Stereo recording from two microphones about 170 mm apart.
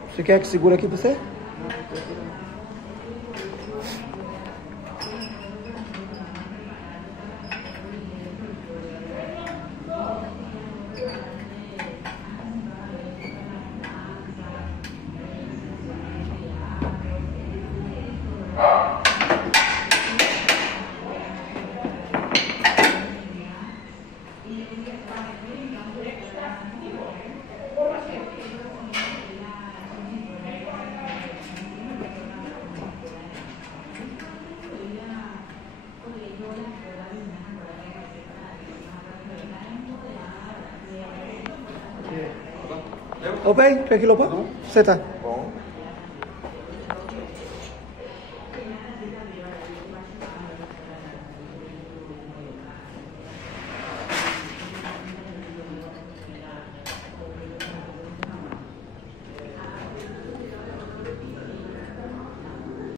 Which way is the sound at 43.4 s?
75° right (ahead or behind).